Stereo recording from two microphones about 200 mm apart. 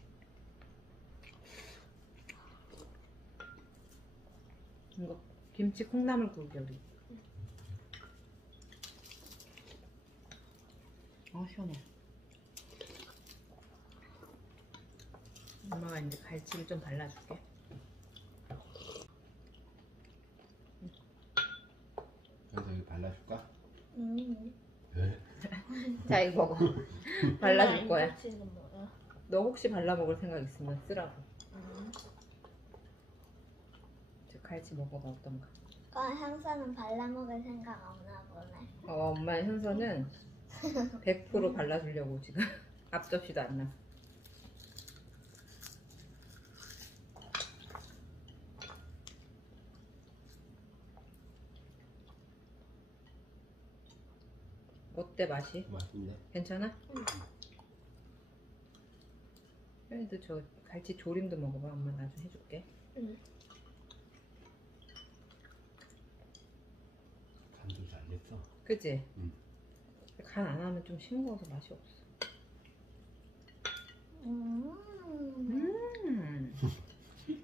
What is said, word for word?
이거 김치 콩나물국 요리. 어 시원해. 엄마가 이제 갈치를 좀 발라줄게. 그래서 여기 발라줄까? 응. 왜? 자 이거 먹어. 발라줄 거야. 너 혹시 발라 먹을 생각 있으면 쓰라고. 응. 저 갈치 먹어봐 어떤가? 어, 현서는 발라 먹을 생각 없나 보네. 어, 엄마 현서는 백 퍼센트 발라주려고 지금 앞접시도 안 나. 어때 맛이? 맛있네. 괜찮아? 응. 현이도 저 갈치 조림도 먹어봐. 엄마 나중에 해줄게. 응. 간도 잘 됐어. 그치? 응. 간 안 하면 좀 싱거워서 맛이 없어. 음. 음.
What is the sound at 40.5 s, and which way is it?
A woman's voice, 15° right (ahead or behind).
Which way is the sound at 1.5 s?
Centre (ahead or behind).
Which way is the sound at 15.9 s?
5° left (ahead or behind).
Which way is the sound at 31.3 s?
20° right (ahead or behind).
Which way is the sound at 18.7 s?
20° left (ahead or behind).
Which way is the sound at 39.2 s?
10° left (ahead or behind).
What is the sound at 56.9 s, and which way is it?
Dishes, 20° left (ahead or behind).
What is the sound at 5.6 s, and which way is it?
Speech, 10° left (ahead or behind).